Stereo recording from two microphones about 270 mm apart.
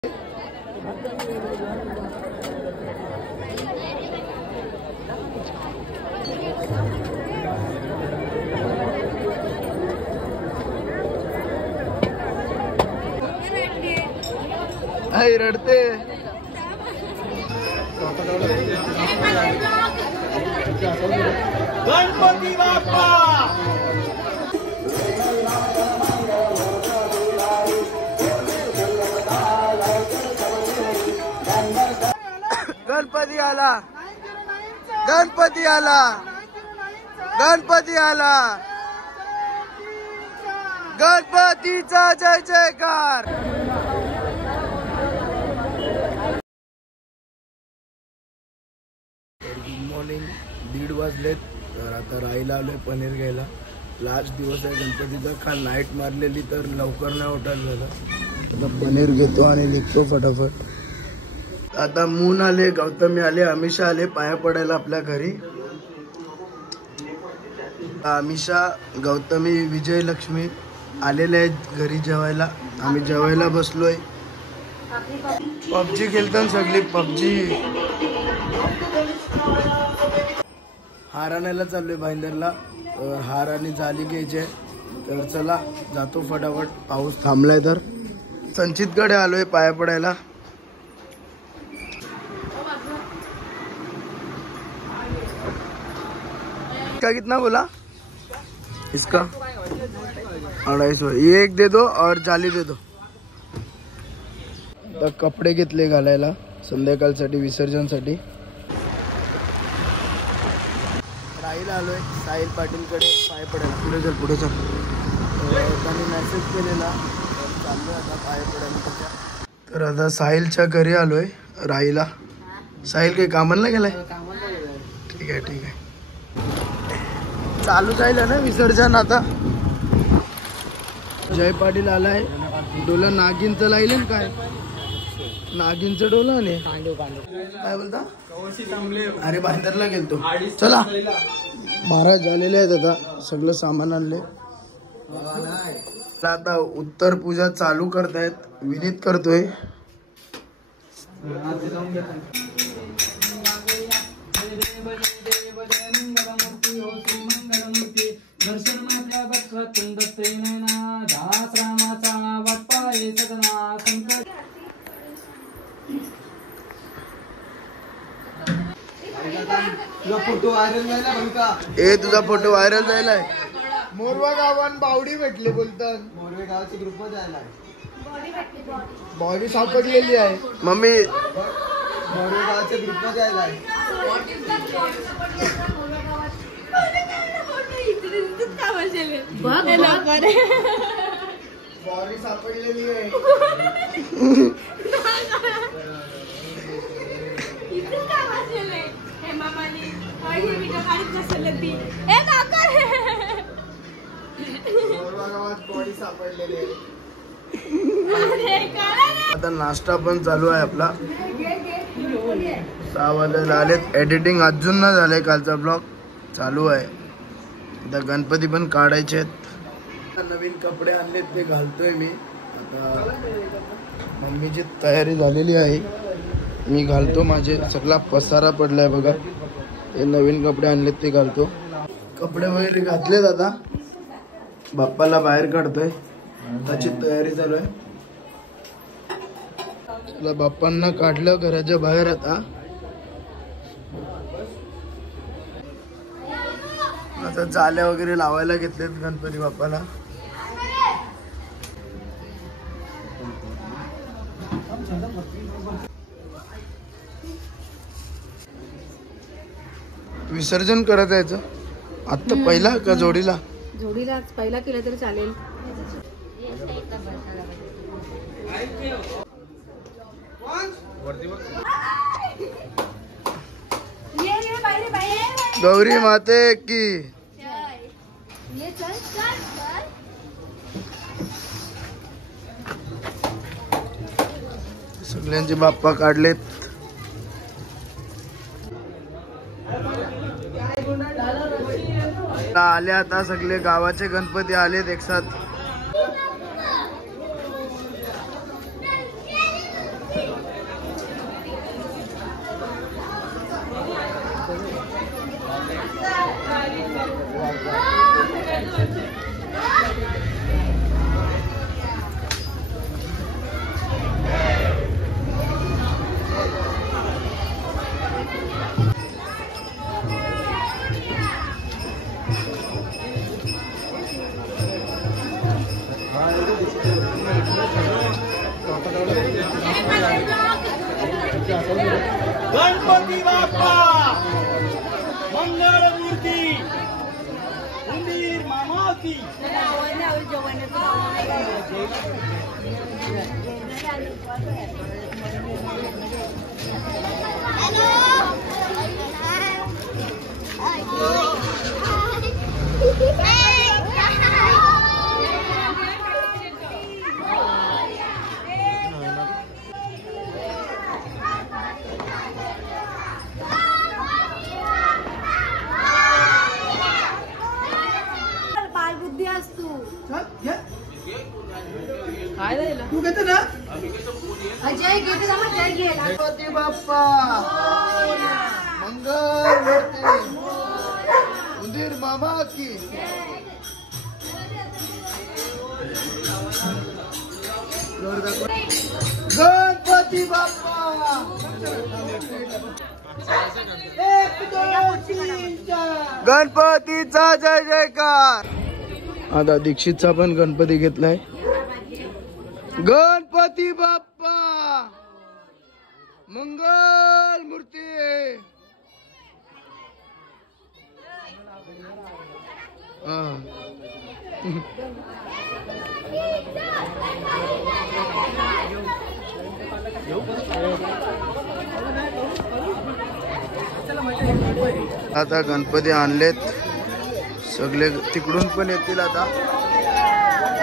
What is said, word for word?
അടുത്ത് गणपति बाप्पा गणपति आला गणपति आला गणपति आला गणपतीचा जय जयकार। गुड मॉर्निंग, दीड वाजलेत तर आता राहायला आलोय पनीर घ्यायला। लास्ट दिवस आहे गणपतीचा, काल नाईट मारलेली तर लवकर नाही उठायला झालं। आता पनीर घेतो आणि निघतो फटाफट। आता मून आले, गौतमी आले, अमिषा आले पाया पडायला आपल्या घरी। अमिषा, गौतमी, विजय लक्ष्मी आलेले आहेत घरी जेवायला। आम्ही जेवायला बसलोय। पबजी खेळतात सगळी पबजी। हार आणायला चाललोय भाईंदरला, तर हार आणि जाली घ्यायचे तर चला जातो फटाफट। पाऊस थांबलाय तर संचितकडे आलोय पाया पडायला। क्या कितना बोला इसका? अढ़ाई सौ। ये एक दे दो और जाली दे दो। तर कपडे घेतले घालायला संध्याकाळसाठी विसर्जनसाठी। राहीला आलोय साहिल पाटीलकडे पाय पडायला। पुढे चल पुढे चल। त्यांनी मेसेज केलेला चाललोय आता पाय पडायला त्याच्या। तर आता साहिलच्या घरी आलोय राहीला। साहिल काही कामाला गेलाय? ठीक आहे ठीक आहे। चालू जाईल ना विसर्जन आता। जय पाटील आलाय। डोला नागिनचं लायलं काय? नागिनचं डोला आले काय बोलता? अरे भाईंदरला गेलतो। चला महाराज आलेले आहेत आता, सगळं सामान आणले। आता उत्तर पूजा चालू करतायत, विनीत करतोय। फोटो व्हायरल झाला बंका। ए तुझा फोटो व्हायरल झालाय। मोरवा गावान बावडी भेटले बोलतात। मोरवे गावाच्या ग्रुप मध्ये आलाय। बॉडी भेटली, बॉडी बॉडी सापडलेली आहे मम्मी। मोरवे गावाच्या ग्रुप मध्ये आलाय। बॉडी सापडलेली आहे। आता नाश्ता पण चालू आहे आपला। सहा वाजायला आलेत। एडिटिंग अजून ना झालंय, कालचा ब्लॉग चालू आहे। आता गणपती पण काढायचे आहेत। नवीन कपडे आणलेत ते घालतोय मी आता। मम्मीची तयारी झालेली आहे, मी घालतो। माझे सगळा पसारा पडलाय बघा। ते नवीन कपडे आणलेत ते घालतो। कपडे वगैरे घातलेत आता। बाप्पाला बाहेर काढतोय, त्याची तयारी चालू आहे. चला बाप्पांना काढलं घराच्या बाहेर. आता आता जाल्या वगैरे लावायला घेतलेत गणपती बाप्पाला. विसर्जन करत यायचं आता पहिला का जोडीला? जोडीला पहिला केलं तरी चालेल. गौरी माते की सगळ्यांचे बाप्पा काढलेत. आले आता सगळे गावाचे गणपती आलेत एक साथ. गणपती बाप्पा मंगल मूर्ती उंदीर मामावती. तू घेते ना अजय घेते ना मग जय घे. गणपती बाप्पा मंगल मूर्ती उंदीर मामा की. गणपती बाप्पा एक दोन तीन चार गणपतीचा जय जयकार. आता दीक्षितचा पण गणपती घेतलाय. गणपती बाप्पा मंगल मूर्ती. आता गणपती आणलेत सगळे, तिकडून पण येतील आता.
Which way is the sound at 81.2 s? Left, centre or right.
Centre.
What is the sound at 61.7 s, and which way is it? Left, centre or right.
A man's voice, centre.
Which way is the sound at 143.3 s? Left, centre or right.
Centre.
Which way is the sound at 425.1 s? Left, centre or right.
Centre.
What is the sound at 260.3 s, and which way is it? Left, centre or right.
Speech, centre.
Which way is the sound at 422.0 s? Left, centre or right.
Centre.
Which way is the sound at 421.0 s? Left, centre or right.
Centre.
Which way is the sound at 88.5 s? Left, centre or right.
Centre.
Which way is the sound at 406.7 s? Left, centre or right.
Centre.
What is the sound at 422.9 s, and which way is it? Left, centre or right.
Chatter, centre.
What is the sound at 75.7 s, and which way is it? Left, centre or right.
A man's voice, centre.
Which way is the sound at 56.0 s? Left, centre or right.
Centre.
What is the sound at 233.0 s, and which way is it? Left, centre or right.
Speech, centre.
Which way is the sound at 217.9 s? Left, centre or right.
Centre.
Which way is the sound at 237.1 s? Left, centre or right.
Left.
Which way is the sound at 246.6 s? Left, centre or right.
Centre.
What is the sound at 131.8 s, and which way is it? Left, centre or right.
Speech, left.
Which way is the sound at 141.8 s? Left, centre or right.
Left.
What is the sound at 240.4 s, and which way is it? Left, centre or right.
A man's voice, left.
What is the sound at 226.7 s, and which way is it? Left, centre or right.
A man's voice, centre.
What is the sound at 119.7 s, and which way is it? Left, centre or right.
Speech, centre.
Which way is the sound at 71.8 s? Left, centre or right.
Centre.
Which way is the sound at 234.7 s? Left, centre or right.
Centre.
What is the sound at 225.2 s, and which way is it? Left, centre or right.
Speech, centre.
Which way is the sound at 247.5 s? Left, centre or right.
Centre.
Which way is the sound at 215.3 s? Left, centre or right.
Centre.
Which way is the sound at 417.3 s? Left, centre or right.
Centre.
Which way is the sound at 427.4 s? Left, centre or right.
Centre.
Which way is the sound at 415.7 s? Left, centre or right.
Centre.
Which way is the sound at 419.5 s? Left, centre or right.
Centre.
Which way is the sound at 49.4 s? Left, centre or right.
Centre.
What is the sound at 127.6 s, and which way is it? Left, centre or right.
Speech, centre.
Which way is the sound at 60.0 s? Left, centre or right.
Right.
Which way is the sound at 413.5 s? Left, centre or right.
Centre.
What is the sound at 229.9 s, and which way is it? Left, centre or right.
A man's voice, centre.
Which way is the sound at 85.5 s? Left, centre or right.
Centre.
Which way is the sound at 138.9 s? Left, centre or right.
Centre.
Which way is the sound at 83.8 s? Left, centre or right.
Centre.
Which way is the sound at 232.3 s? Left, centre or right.
Centre.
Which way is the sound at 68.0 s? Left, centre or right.
Centre.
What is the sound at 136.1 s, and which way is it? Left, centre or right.
Speech, left.